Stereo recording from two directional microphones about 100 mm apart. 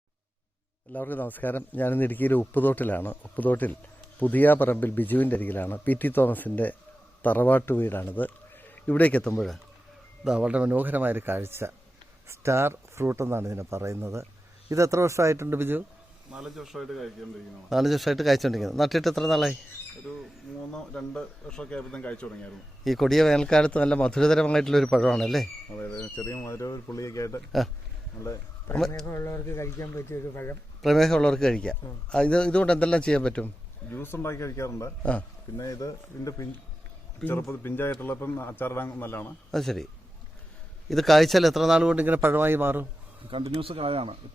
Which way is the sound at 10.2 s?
10° right (ahead or behind).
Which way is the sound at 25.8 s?
15° left (ahead or behind).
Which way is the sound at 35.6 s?
35° left (ahead or behind).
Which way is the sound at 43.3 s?
65° right (ahead or behind).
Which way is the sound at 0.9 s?
20° left (ahead or behind).